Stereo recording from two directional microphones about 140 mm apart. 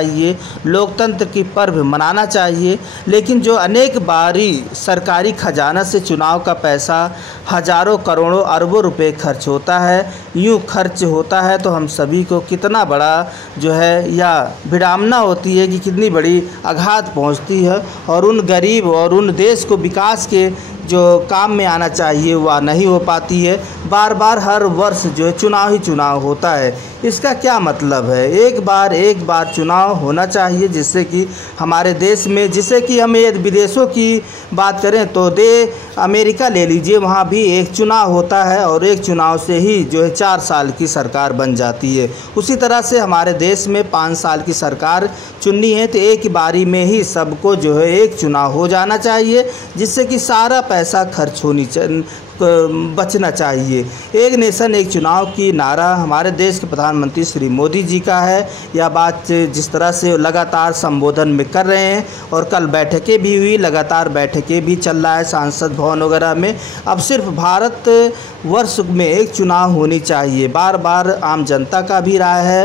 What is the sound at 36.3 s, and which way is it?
Speech, 20° left (ahead or behind).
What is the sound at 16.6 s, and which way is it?
A man's voice, 30° left (ahead or behind).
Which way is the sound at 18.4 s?
30° left (ahead or behind).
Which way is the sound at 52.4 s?
25° left (ahead or behind).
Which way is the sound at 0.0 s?
30° left (ahead or behind).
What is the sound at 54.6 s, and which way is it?
A man's voice, 25° left (ahead or behind).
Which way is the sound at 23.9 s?
15° left (ahead or behind).